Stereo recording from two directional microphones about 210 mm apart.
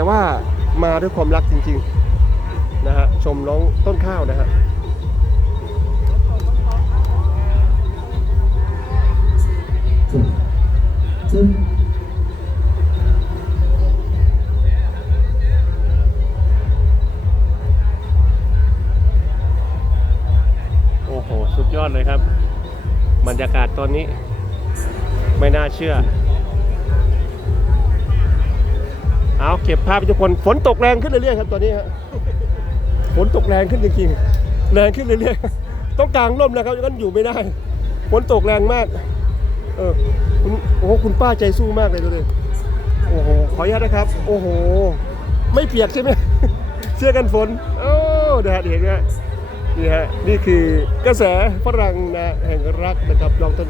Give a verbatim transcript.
แต่ว่ามาด้วยความรักจริงๆนะฮะชมน้องต้นข้าวนะฮะโอ้โหสุดยอดเลยครับบรรยากาศตอนนี้ไม่น่าเชื่อเอาเก็บภาพให้ทุกคนฝนตกแรงขึ้นเรื่อยๆครับตอนนี้ฮะฝนตกแรงขึ้นจริงๆแรงขึ้นเรื่อยๆต้องกางร่มแล้วครับงั้นอยู่ไม่ได้ฝนตกแรงมากเออโอ้โหคุณป้าใจสู้มากเลยดูดิโอ้โหขออนุญาตนะครับโอ้โหไม่เปียกใช่ไหมเสื้อกันฝนโอ้เดี๋ยวเห็นไหมนี่ฮะนี่คือกระแสฝรั่งนะแห่งรักนะครับลองต้น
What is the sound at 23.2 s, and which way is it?
Speech, 5° right (ahead or behind).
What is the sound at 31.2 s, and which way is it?
Speech, 25° left (ahead or behind).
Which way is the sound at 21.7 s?
5° right (ahead or behind).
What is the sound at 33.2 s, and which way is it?
Speech, 25° left (ahead or behind).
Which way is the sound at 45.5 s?
20° left (ahead or behind).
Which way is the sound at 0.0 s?
15° right (ahead or behind).